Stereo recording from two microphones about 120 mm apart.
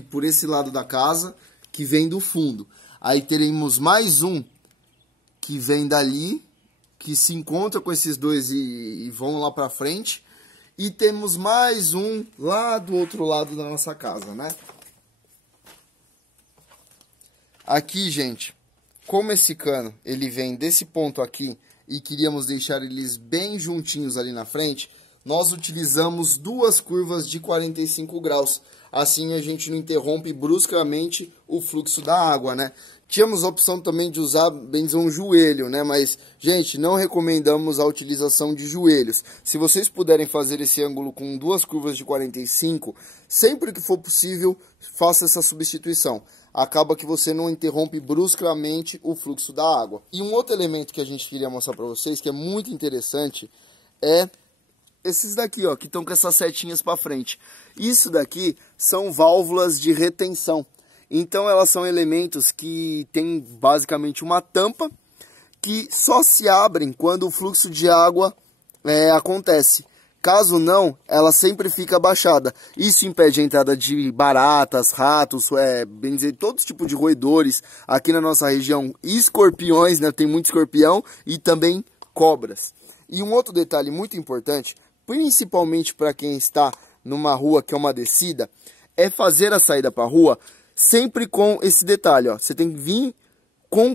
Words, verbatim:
por esse lado da casa, que vem do fundo. Aí teremos mais um que vem dali, que se encontra com esses dois e, e vão lá pra frente. E temos mais um lá do outro lado da nossa casa, né? Aqui, gente, como esse cano, ele vem desse ponto aqui e queríamos deixar eles bem juntinhos ali na frente, nós utilizamos duas curvas de quarenta e cinco graus. Assim a gente não interrompe bruscamente o fluxo da água, né? Tínhamos a opção também de usar, bem dizer, um joelho, né? Mas, gente, não recomendamos a utilização de joelhos. Se vocês puderem fazer esse ângulo com duas curvas de quarenta e cinco, sempre que for possível, faça essa substituição. Acaba que você não interrompe bruscamente o fluxo da água. E um outro elemento que a gente queria mostrar para vocês, que é muito interessante, é esses daqui, ó, que estão com essas setinhas para frente. Isso daqui são válvulas de retenção. Então elas são elementos que têm basicamente uma tampa que só se abrem quando o fluxo de água é, acontece. Caso não, ela sempre fica abaixada. Isso impede a entrada de baratas, ratos, é, bem dizer, todo tipo de roedores. Aqui na nossa região, escorpiões, né? Tem muito escorpião e também cobras. E um outro detalhe muito importante, principalmente para quem está numa rua que é uma descida, é fazer a saída para a rua sempre com esse detalhe, ó. Você tem que vir com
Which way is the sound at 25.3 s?
40° left (ahead or behind).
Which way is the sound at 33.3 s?
35° left (ahead or behind).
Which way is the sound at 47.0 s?
30° left (ahead or behind).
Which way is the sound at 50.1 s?
50° left (ahead or behind).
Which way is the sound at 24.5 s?
60° left (ahead or behind).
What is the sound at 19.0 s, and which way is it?
Speech, 10° left (ahead or behind).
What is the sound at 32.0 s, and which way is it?
A man's voice, 25° left (ahead or behind).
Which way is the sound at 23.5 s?
35° left (ahead or behind).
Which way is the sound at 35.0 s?
25° left (ahead or behind).